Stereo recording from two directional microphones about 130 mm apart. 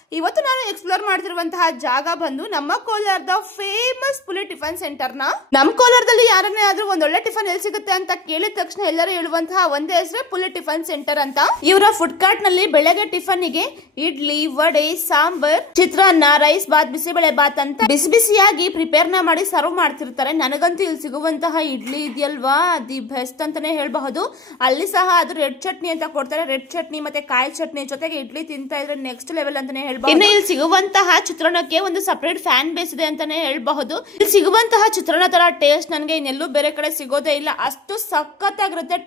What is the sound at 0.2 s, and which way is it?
A woman's voice, 25° left (ahead or behind).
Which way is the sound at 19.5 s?
25° left (ahead or behind).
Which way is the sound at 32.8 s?
25° left (ahead or behind).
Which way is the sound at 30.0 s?
Centre (ahead or behind).